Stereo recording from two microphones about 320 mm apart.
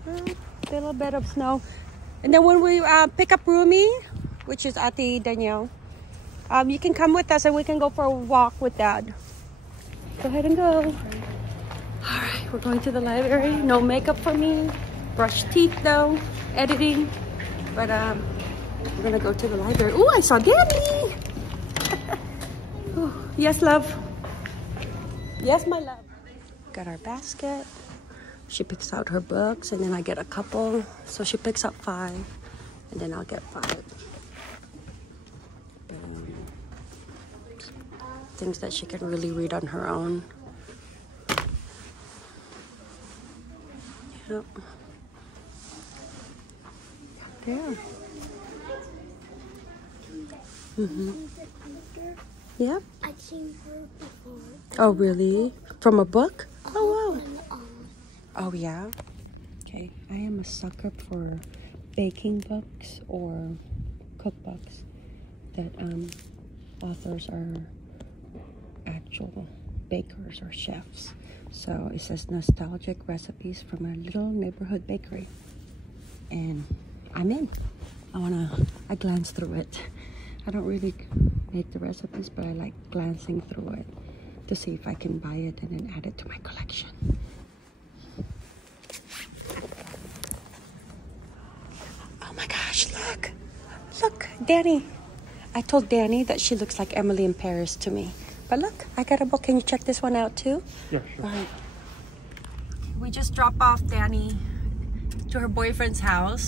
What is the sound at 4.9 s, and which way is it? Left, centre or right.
A woman's voice, right.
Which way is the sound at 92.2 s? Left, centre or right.
Centre.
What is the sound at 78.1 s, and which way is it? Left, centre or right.
Speech, centre.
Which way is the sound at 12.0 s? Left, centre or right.
Centre.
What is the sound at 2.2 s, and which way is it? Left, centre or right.
A man's voice, right.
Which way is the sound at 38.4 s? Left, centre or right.
Centre.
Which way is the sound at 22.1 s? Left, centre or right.
Centre.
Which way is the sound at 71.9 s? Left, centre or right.
Left.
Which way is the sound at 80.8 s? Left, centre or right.
Centre.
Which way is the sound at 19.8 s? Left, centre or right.
Centre.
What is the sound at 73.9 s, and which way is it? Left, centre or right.
Speech, centre.